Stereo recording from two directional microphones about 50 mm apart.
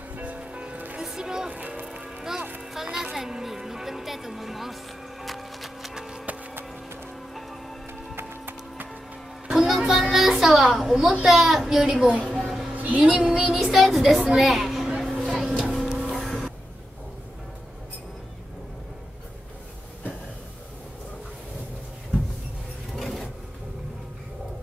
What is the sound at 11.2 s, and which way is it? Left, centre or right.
A child's voice, centre.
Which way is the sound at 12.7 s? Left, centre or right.
Right.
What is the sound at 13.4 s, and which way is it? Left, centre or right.
Child singing, centre.